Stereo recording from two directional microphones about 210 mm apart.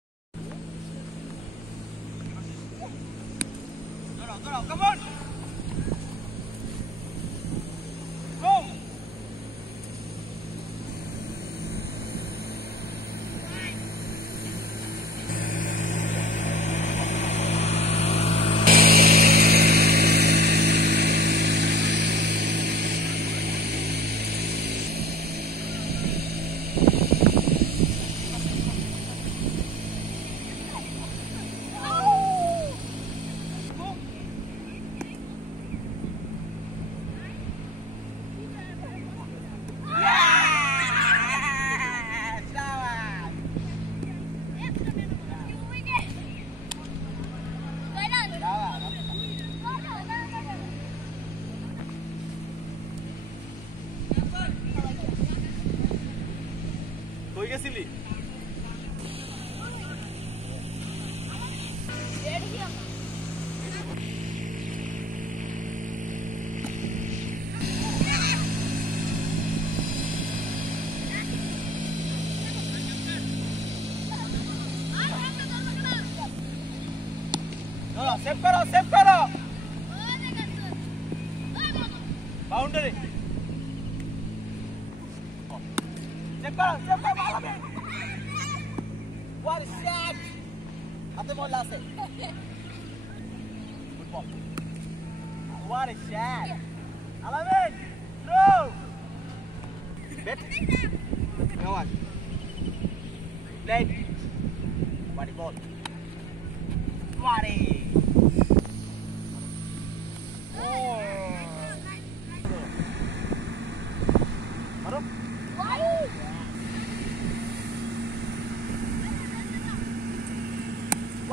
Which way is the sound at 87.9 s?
50° right (ahead or behind).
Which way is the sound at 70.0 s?
40° right (ahead or behind).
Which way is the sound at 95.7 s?
5° right (ahead or behind).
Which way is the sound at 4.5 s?
5° right (ahead or behind).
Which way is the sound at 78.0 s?
5° right (ahead or behind).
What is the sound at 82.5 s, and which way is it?
Speech, centre (ahead or behind).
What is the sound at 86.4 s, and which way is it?
Vehicle, centre (ahead or behind).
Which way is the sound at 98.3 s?
Centre (ahead or behind).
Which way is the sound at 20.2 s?
50° right (ahead or behind).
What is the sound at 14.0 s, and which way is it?
Vehicle, 45° left (ahead or behind).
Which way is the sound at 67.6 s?
50° right (ahead or behind).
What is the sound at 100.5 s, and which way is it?
Speech, 55° right (ahead or behind).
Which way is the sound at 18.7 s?
45° right (ahead or behind).